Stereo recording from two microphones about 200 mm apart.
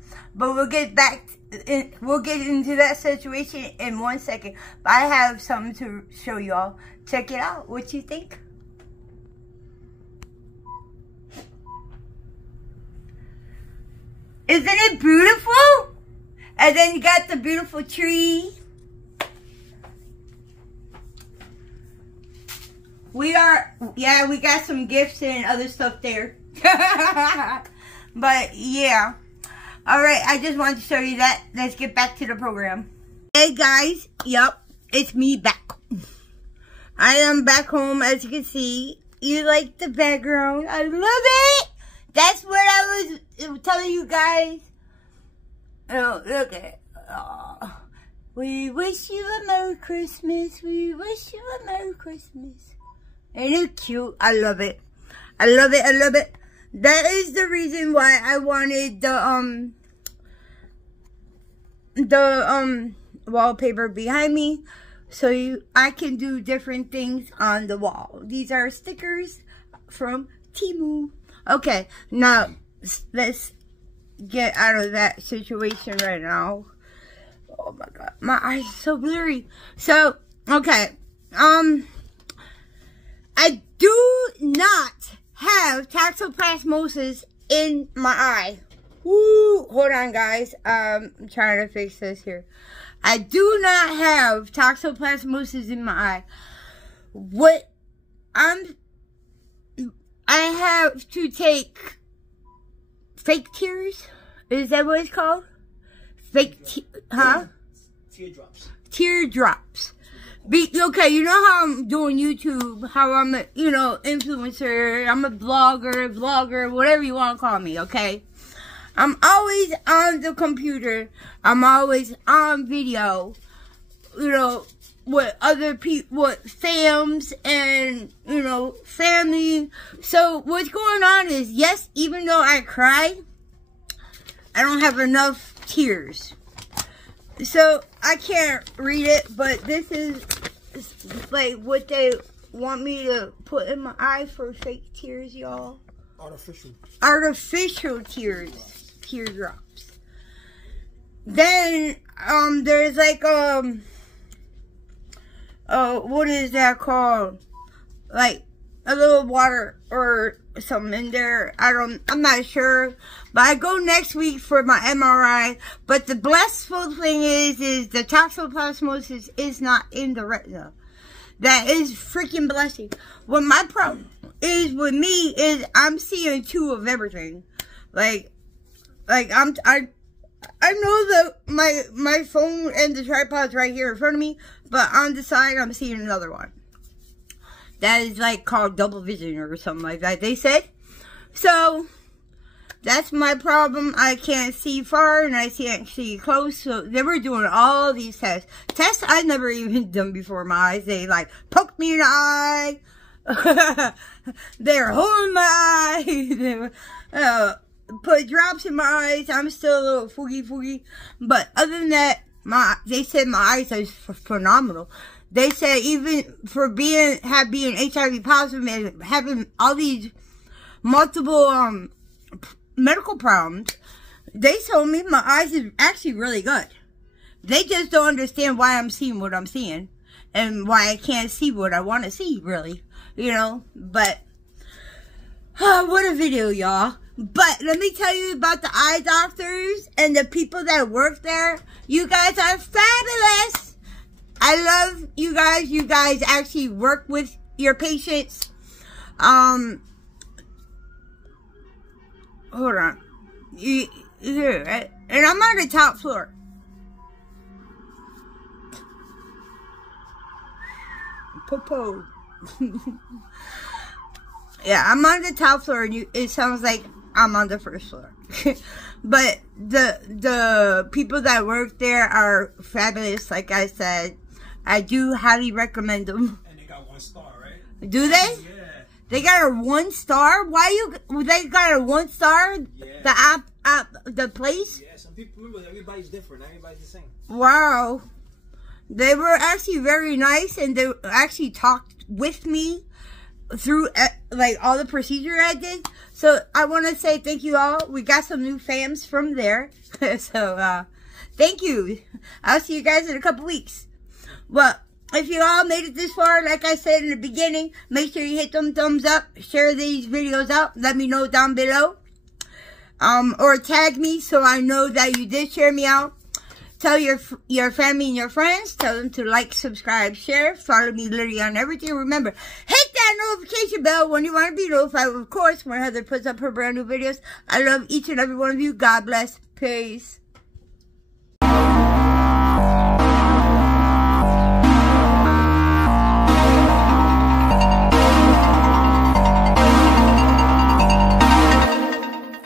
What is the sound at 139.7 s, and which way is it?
Speech, 15° right (ahead or behind).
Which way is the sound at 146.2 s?
Centre (ahead or behind).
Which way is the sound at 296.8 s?
Centre (ahead or behind).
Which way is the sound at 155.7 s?
Centre (ahead or behind).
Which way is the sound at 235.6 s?
Centre (ahead or behind).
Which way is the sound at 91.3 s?
Centre (ahead or behind).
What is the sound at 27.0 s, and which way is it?
A woman's voice, 10° right (ahead or behind).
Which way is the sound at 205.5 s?
5° left (ahead or behind).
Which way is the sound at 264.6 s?
Centre (ahead or behind).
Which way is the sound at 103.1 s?
5° left (ahead or behind).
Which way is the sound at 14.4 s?
Centre (ahead or behind).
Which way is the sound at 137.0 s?
Centre (ahead or behind).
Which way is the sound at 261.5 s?
Centre (ahead or behind).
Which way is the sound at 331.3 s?
Centre (ahead or behind).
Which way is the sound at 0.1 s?
Centre (ahead or behind).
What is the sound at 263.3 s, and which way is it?
Snort, centre (ahead or behind).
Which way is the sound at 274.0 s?
Centre (ahead or behind).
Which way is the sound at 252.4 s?
Centre (ahead or behind).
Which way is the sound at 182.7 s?
Centre (ahead or behind).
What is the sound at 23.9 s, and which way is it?
Speech, 50° right (ahead or behind).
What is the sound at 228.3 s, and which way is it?
Speech, centre (ahead or behind).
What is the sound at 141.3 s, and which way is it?
A woman's voice, 15° right (ahead or behind).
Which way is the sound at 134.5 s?
Centre (ahead or behind).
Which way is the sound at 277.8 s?
Centre (ahead or behind).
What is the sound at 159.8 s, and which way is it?
Speech, centre (ahead or behind).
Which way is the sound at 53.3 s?
15° left (ahead or behind).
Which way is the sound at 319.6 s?
Centre (ahead or behind).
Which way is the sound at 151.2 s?
Centre (ahead or behind).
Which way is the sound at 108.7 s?
5° left (ahead or behind).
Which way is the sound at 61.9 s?
5° left (ahead or behind).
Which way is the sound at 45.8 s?
10° left (ahead or behind).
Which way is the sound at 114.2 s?
Centre (ahead or behind).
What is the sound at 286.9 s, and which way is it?
Speech, centre (ahead or behind).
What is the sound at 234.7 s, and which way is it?
Gasp, centre (ahead or behind).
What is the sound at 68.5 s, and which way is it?
A woman's voice, 10° right (ahead or behind).